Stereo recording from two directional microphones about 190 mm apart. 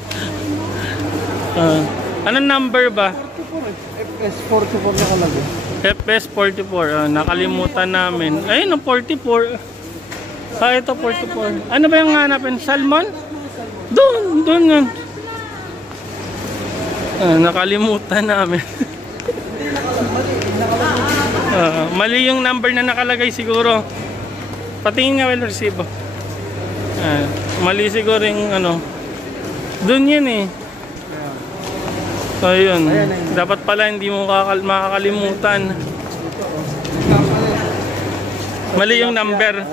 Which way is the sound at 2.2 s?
Centre (ahead or behind).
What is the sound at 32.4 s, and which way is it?
Speech, 5° right (ahead or behind).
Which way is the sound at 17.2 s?
25° right (ahead or behind).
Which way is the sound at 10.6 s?
5° left (ahead or behind).